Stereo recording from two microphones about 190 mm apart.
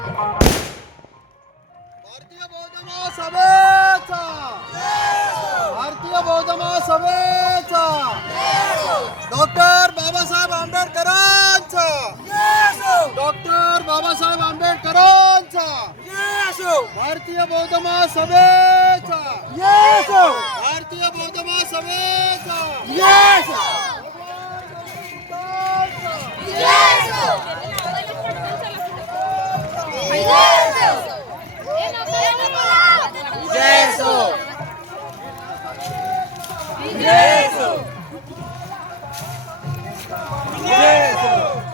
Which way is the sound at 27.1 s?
Centre (ahead or behind).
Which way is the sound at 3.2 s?
15° right (ahead or behind).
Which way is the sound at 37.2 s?
45° right (ahead or behind).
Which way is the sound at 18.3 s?
65° right (ahead or behind).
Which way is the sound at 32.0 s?
35° right (ahead or behind).